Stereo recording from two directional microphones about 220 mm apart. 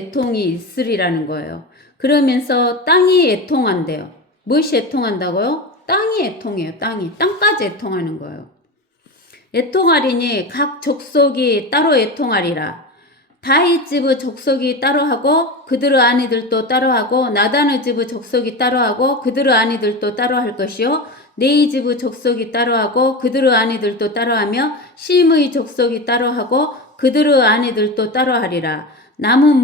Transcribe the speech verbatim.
애통이 있으리라는 거예요. 그러면서 땅이 애통한대요. 무엇이 애통한다고요? 땅이 애통해요. 땅이. 땅까지 애통하는 거예요. 애통하리니 각 족속이 따로 애통하리라. 다윗 집의 족속이 따로 하고 그들의 아내들도 따로 하고 나단의 집의 족속이 따로 하고 그들의 아내들도 따로 할 것이요 네이 집의 족속이 따로 하고 그들의 아내들도 따로 하며 심의 족속이 따로 하고 그들의 아내들도 따로 하리라. 남은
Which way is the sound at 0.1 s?
45° left (ahead or behind).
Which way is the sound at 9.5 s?
45° left (ahead or behind).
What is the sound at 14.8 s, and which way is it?
A woman's voice, 45° left (ahead or behind).